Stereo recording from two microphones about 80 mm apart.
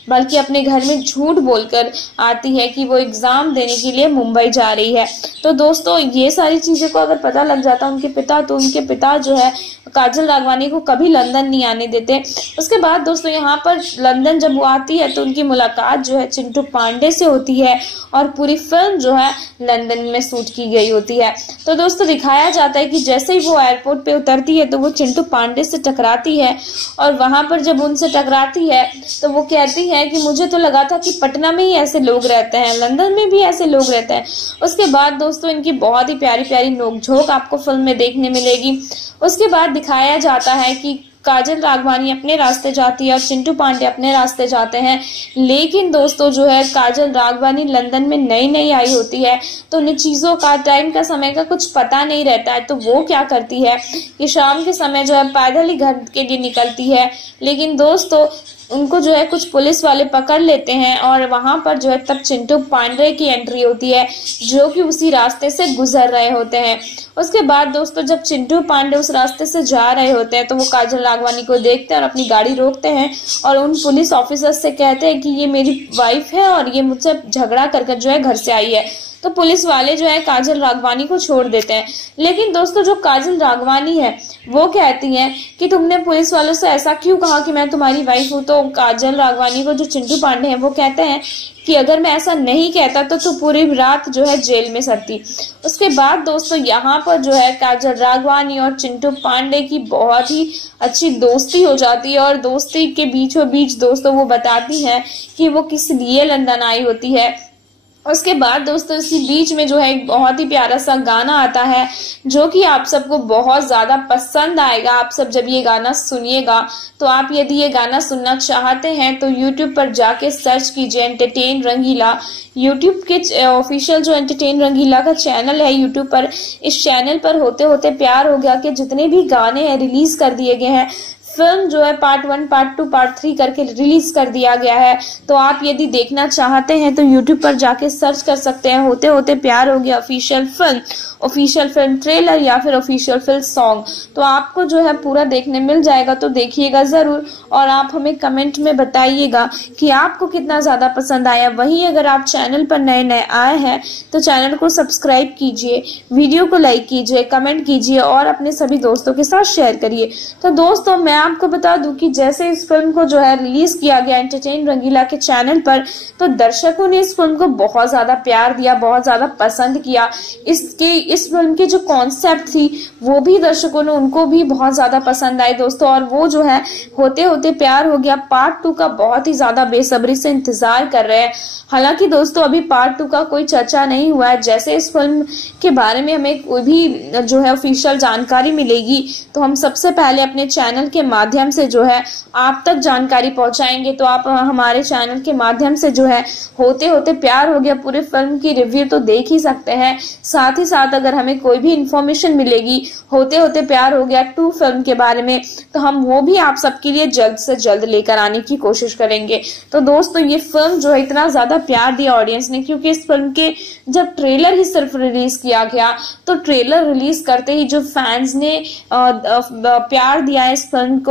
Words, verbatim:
बल्कि अपने घर में झूठ बोलकर आती है कि वो एग्जाम देने के लिए मुंबई जा रही है। तो दोस्तों ये सारी चीजें को अगर पता लग जाता उनके पिता, तो उनके पिता जो है काजल राघवानी को कभी लंदन नहीं आने देते। उसके बाद दोस्तों यहाँ पर लंदन जब वो आती है तो उनकी मुलाकात जो है चिंटू पांडे से होती है और पूरी फिल्म जो है लंदन में शूट की गई होती है। तो दोस्तों दिखाया जाता है कि जैसे ही वो एयरपोर्ट पे उतरती है तो वो चिंटू पांडे से टकराती है और वहां पर जब उनसे टकराती है तो वो कहती है कि मुझे तो लगा था कि पटना में ही ऐसे लोग रहते हैं, लंदन में भी ऐसे लोग रहते हैं। उसके बाद दोस्तों इनकी बहुत ही प्यारी प्यारी नोकझोंक आपको फिल्म में देखने मिलेगी। उसके बाद दिखाया जाता है कि काजल राघवानी अपने रास्ते जाती है और चिंटू पांडे अपने रास्ते जाते हैं। लेकिन दोस्तों जो है काजल राघवानी लंदन में नई नई आई होती है तो उन्हें चीजों का, टाइम का, समय का कुछ पता नहीं रहता है। तो वो क्या करती है कि शाम के समय जो है पैदल ही घर के लिए निकलती है। लेकिन दोस्तों उनको जो है कुछ पुलिस वाले पकड़ लेते हैं और वहां पर जो है तब चिंटू पांडे की एंट्री होती है जो कि उसी रास्ते से गुजर रहे होते हैं। उसके बाद दोस्तों जब चिंटू पांडे उस रास्ते से जा रहे होते हैं तो वो काजल राघवानी को देखते हैं और अपनी गाड़ी रोकते हैं और उन पुलिस ऑफिसर्स से कहते हैं कि ये मेरी वाइफ है और ये मुझसे झगड़ा करके जो है घर से आई है। तो पुलिस वाले जो है काजल राघवानी को छोड़ देते हैं। लेकिन दोस्तों जो काजल राघवानी है वो कहती है कि तुमने पुलिस वालों से ऐसा क्यों कहा कि मैं तुम्हारी वाइफ हूँ। तो काजल राघवानी को जो चिंटू पांडे हैं वो कहते हैं कि अगर मैं ऐसा नहीं कहता तो तू पूरी रात जो है जेल में सड़ती। उसके बाद दोस्तों यहाँ पर जो है काजल राघवानी और चिंटू पांडे की बहुत ही अच्छी दोस्ती हो जाती है और दोस्ती के बीचों बीच दोस्तों वो बताती है कि वो किस लिए लंदन आई होती है। उसके बाद दोस्तों इसी बीच में जो है एक बहुत ही प्यारा सा गाना आता है जो कि आप सबको बहुत ज्यादा पसंद आएगा। आप सब जब ये गाना सुनिएगा तो आप यदि ये गाना सुनना चाहते हैं तो यूट्यूब पर जाके सर्च कीजिए एंटरटेन रंगीला। यूट्यूब के ऑफिशियल जो एंटरटेन रंगीला का चैनल है यूट्यूब पर, इस चैनल पर होते होते प्यार हो गया कि जितने भी गाने हैं रिलीज कर दिए गए हैं। फिल्म जो है part one, part two, part three करके रिलीज कर दिया गया है। तो आप यदि देखना चाहते हैं तो यूट्यूब पर जाके सर्च कर सकते हैं होते होते प्यार हो गया official film, official film trailer या फिर ऑफिशियल फिल्म सॉन्ग। तो आपको जो है पूरा देखने मिल जाएगा। तो देखिएगा जरूर और आप हमें कमेंट में बताइएगा कि आपको कितना ज्यादा पसंद आया। वहीं अगर आप चैनल पर नए नए आए हैं तो चैनल को सब्सक्राइब कीजिए, वीडियो को लाइक कीजिए, कमेंट कीजिए और अपने सभी दोस्तों के साथ शेयर करिए। तो दोस्तों मैं आपको बता दूं कि जैसे इस फिल्म को जो है रिलीज किया गया एंटरटेन रंगीला के चैनल पर तो दर्शकों ने इस फिल्म को बहुत ज्यादा प्यार दिया, बहुत ज्यादा पसंद किया। इसके इस फिल्म की जो कॉन्सेप्ट थी वो भी दर्शकों ने उनको भी बहुत ज्यादा पसंद आई दोस्तों। और वो जो है होते होते प्यार हो गया पार्ट टू का बहुत ही ज्यादा बेसब्री से इंतजार कर रहे हैं। हालांकि दोस्तों अभी पार्ट टू का कोई चर्चा नहीं हुआ है। जैसे इस फिल्म के बारे में हमें कोई भी जो है ऑफिशियल जानकारी मिलेगी तो हम सबसे पहले अपने चैनल के माध्यम से जो है आप तक जानकारी पहुंचाएंगे। तो आप हमारे चैनल के माध्यम से जो है होते होते प्यार हो गया पूरे फिल्म की रिव्यू तो देख ही सकते हैं। साथ ही साथ अगर हमें कोई भी इंफॉर्मेशन मिलेगी होते होते प्यार हो गया टू फिल्म के बारे में तो हम वो भी आप सबके लिए जल्द से जल्द लेकर आने की कोशिश करेंगे। तो दोस्तों ये फिल्म जो है इतना ज्यादा प्यार दिया ऑडियंस ने क्योंकि इस फिल्म के जब ट्रेलर ही सिर्फ रिलीज किया गया तो ट्रेलर रिलीज करते ही जो फैंस ने प्यार दिया है इस फिल्म को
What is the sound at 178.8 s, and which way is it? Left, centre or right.
A woman's voice, left.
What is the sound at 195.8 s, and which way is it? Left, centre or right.
A woman's voice, left.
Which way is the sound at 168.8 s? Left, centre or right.
Left.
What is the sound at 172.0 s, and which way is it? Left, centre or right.
A woman's voice, left.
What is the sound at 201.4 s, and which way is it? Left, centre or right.
A woman's voice, left.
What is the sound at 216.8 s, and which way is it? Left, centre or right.
A woman's voice, left.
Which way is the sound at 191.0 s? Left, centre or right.
Left.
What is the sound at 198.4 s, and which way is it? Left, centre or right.
A woman's voice, left.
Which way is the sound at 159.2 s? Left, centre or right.
Left.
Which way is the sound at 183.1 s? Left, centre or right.
Left.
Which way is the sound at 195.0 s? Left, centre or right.
Left.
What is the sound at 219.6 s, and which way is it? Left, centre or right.
A woman's voice, left.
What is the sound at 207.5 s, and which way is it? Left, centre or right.
A woman's voice, left.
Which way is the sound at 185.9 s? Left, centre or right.
Left.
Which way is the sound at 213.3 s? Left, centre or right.
Left.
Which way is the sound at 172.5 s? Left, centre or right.
Left.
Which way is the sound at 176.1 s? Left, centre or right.
Left.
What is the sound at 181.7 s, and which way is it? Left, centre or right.
A woman's voice, left.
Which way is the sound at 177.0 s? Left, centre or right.
Left.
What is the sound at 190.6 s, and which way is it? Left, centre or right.
A woman's voice, left.